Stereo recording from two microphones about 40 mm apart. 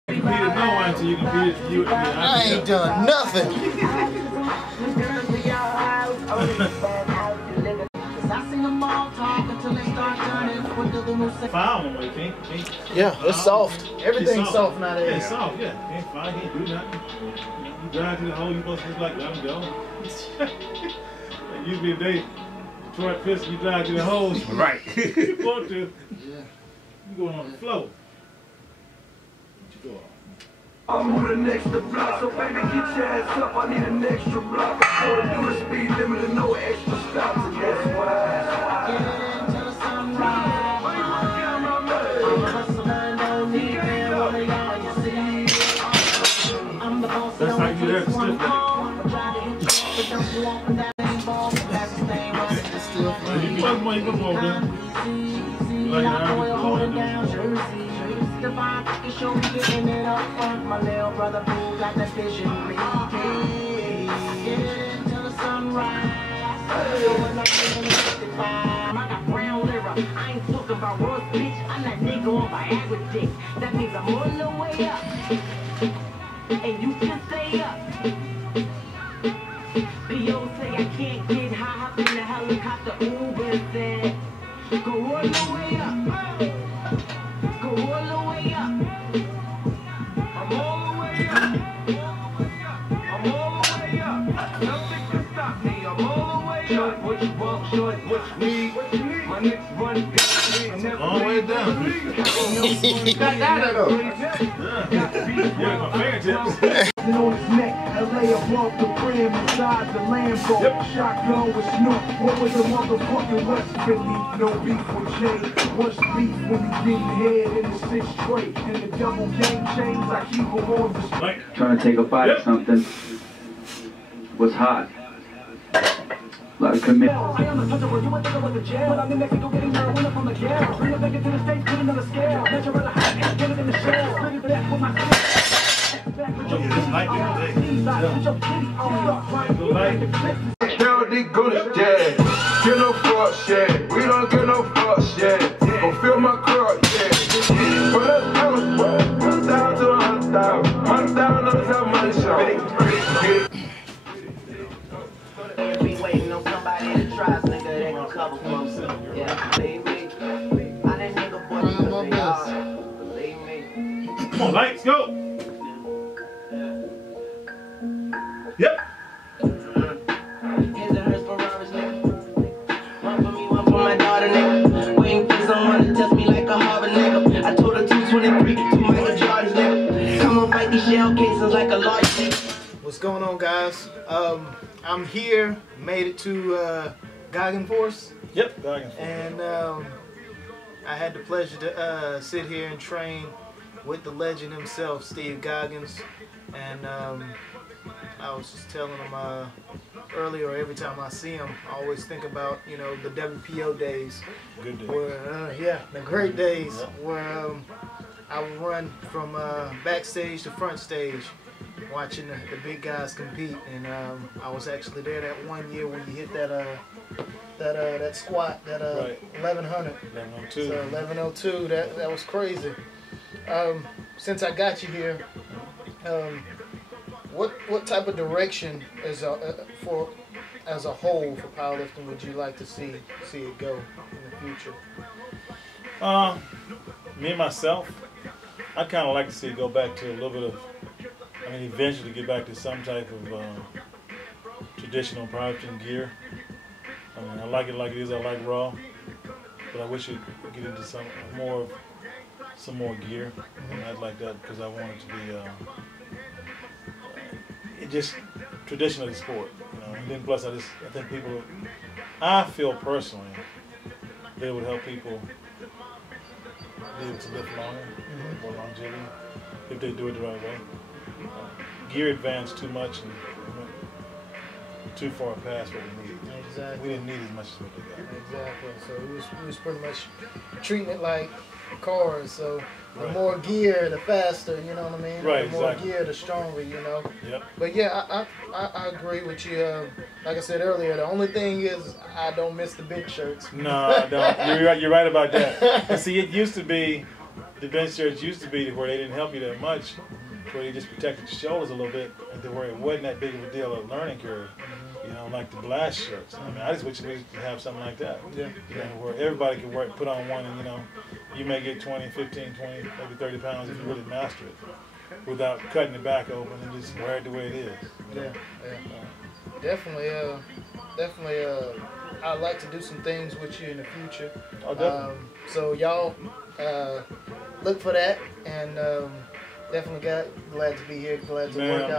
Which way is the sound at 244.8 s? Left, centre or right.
Centre.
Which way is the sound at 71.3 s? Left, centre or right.
Centre.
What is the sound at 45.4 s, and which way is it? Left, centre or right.
Music, centre.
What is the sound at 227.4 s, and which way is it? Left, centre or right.
Speech, centre.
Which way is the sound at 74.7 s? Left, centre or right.
Centre.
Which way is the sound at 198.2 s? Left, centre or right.
Centre.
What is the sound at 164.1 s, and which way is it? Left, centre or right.
Speech, centre.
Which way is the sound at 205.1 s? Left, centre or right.
Centre.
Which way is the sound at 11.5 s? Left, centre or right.
Centre.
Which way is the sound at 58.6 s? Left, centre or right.
Centre.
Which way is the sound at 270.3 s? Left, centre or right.
Centre.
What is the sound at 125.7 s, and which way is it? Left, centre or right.
Dishes, centre.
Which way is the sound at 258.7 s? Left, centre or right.
Centre.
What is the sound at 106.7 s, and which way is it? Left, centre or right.
Music, centre.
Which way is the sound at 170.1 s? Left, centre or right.
Centre.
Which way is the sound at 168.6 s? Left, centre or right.
Centre.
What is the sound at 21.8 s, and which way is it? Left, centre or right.
A man's voice, centre.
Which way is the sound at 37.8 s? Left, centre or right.
Centre.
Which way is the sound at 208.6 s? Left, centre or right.
Centre.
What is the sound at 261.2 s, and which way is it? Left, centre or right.
Speech, centre.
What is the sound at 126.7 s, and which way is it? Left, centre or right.
Speech, centre.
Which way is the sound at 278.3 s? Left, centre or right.
Centre.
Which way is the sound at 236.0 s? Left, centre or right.
Centre.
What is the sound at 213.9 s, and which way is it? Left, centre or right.
Speech, centre.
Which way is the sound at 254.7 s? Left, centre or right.
Centre.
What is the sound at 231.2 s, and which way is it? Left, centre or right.
Speech, centre.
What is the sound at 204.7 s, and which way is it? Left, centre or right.
A man's voice, centre.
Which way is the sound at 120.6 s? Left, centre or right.
Centre.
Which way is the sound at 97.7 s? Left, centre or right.
Centre.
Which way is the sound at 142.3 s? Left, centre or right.
Centre.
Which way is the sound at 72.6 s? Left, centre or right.
Centre.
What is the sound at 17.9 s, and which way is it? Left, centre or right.
A man's voice, centre.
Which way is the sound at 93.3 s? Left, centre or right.
Centre.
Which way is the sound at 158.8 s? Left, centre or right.
Right.